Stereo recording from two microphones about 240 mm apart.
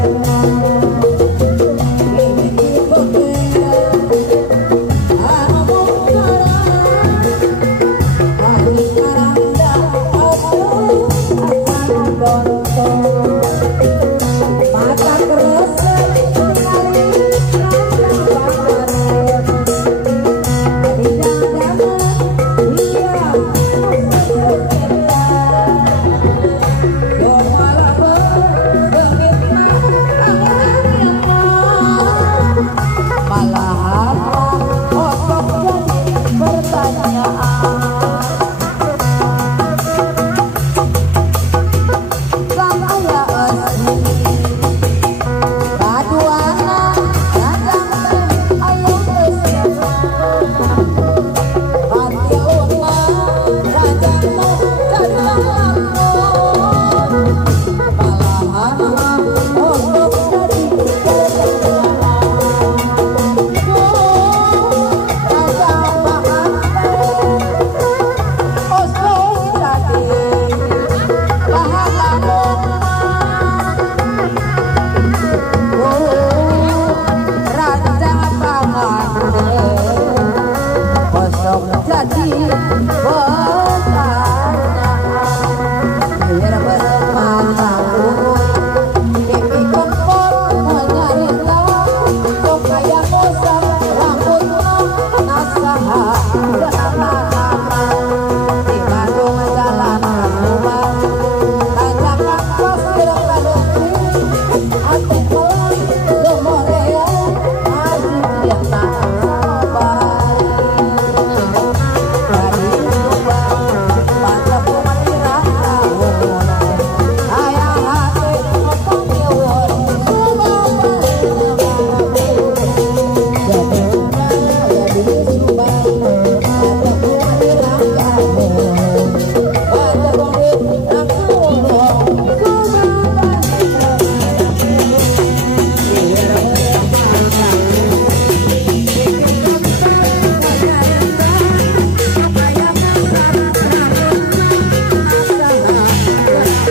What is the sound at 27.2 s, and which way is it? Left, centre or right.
Music, left.